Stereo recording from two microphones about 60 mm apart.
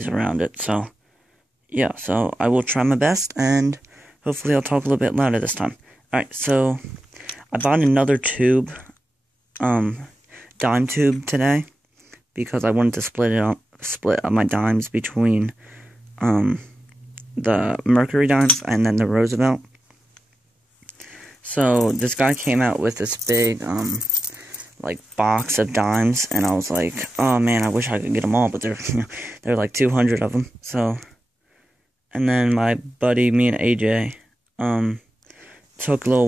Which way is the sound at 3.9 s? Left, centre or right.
Right.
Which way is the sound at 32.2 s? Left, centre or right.
Centre.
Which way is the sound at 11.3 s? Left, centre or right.
Right.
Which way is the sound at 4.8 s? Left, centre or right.
Right.